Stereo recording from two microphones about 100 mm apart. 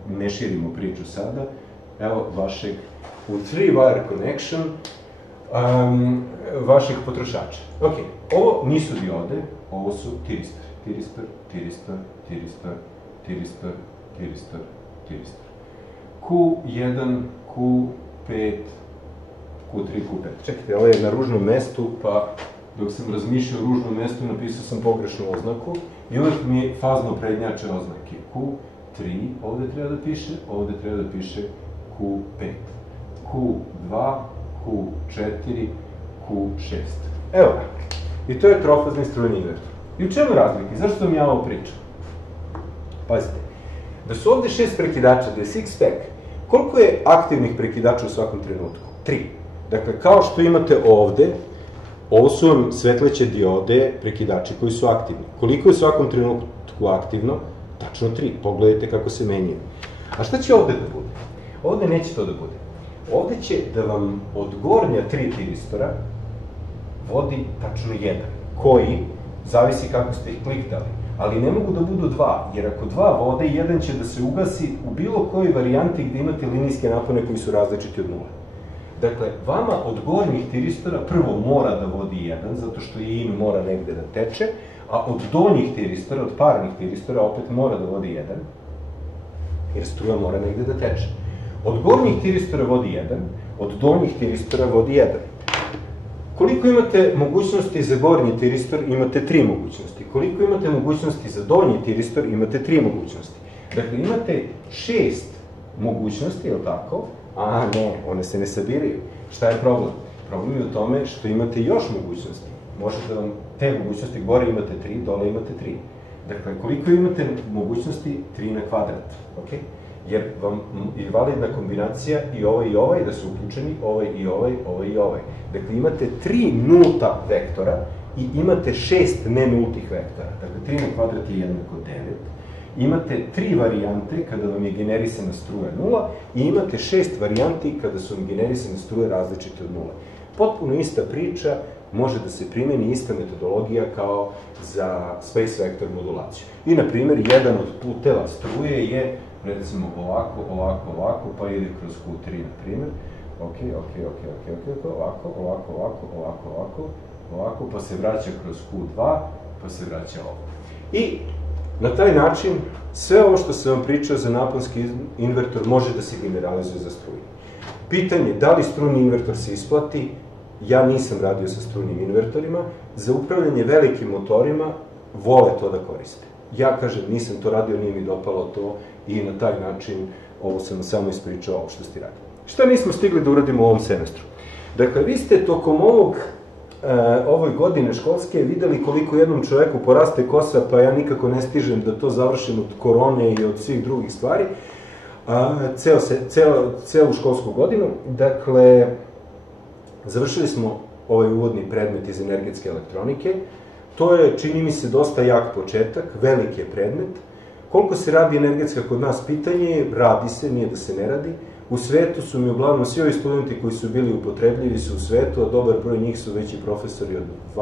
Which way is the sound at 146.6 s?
25° left (ahead or behind).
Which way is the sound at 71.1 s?
15° left (ahead or behind).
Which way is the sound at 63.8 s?
20° left (ahead or behind).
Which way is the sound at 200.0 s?
25° left (ahead or behind).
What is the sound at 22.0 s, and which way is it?
A man's voice, 10° left (ahead or behind).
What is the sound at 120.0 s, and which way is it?
Speech, 20° left (ahead or behind).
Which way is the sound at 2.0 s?
10° left (ahead or behind).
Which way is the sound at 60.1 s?
35° left (ahead or behind).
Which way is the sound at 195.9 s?
25° left (ahead or behind).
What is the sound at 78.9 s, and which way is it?
A man's voice, 20° left (ahead or behind).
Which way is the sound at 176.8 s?
25° left (ahead or behind).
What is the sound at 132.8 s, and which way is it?
A man's voice, 15° left (ahead or behind).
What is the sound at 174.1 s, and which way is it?
A man's voice, 20° left (ahead or behind).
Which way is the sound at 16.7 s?
15° left (ahead or behind).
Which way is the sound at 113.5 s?
20° left (ahead or behind).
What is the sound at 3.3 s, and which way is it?
A man's voice, 30° left (ahead or behind).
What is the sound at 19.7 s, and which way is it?
A man's voice, 10° left (ahead or behind).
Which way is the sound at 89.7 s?
25° left (ahead or behind).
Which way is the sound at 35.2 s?
25° left (ahead or behind).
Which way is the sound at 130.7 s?
20° left (ahead or behind).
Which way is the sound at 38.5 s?
15° left (ahead or behind).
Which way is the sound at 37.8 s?
25° left (ahead or behind).